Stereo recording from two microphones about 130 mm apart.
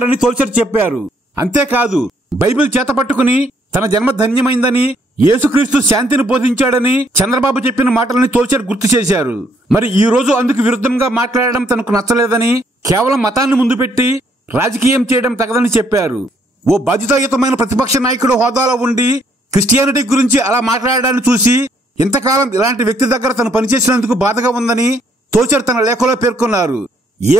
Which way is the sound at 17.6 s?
25° right (ahead or behind).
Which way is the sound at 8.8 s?
25° right (ahead or behind).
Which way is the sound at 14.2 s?
20° right (ahead or behind).